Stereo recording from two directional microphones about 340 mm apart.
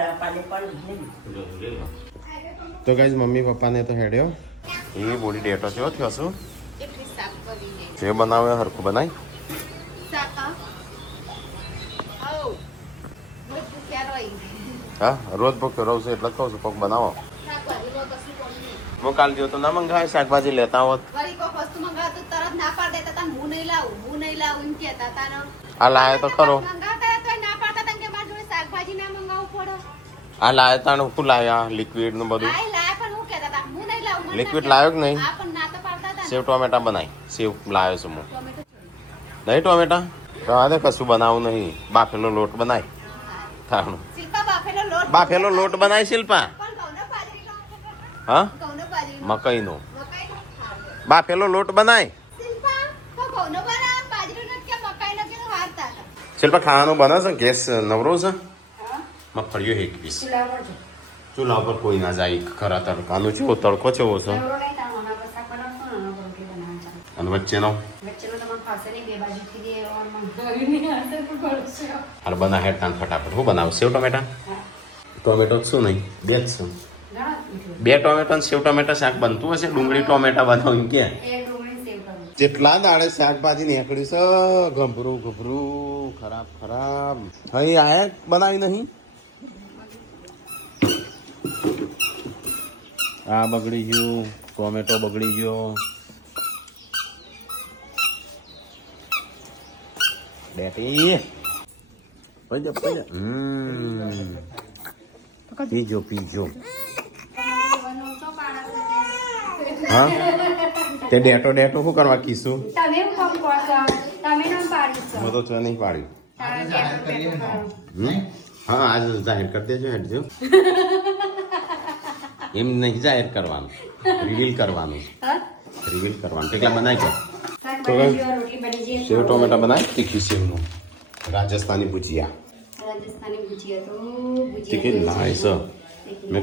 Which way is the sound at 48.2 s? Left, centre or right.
Centre.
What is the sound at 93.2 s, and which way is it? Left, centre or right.
Squeak, centre.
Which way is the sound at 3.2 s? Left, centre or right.
Left.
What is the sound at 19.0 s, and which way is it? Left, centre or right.
A man's voice, centre.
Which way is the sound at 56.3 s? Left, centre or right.
Centre.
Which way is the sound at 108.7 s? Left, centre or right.
Centre.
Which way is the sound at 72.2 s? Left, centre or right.
Centre.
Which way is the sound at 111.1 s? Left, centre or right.
Centre.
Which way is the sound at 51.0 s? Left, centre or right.
Centre.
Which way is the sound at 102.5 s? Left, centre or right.
Centre.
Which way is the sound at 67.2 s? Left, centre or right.
Centre.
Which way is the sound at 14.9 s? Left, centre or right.
Centre.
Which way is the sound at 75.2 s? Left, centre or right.
Centre.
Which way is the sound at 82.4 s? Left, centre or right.
Centre.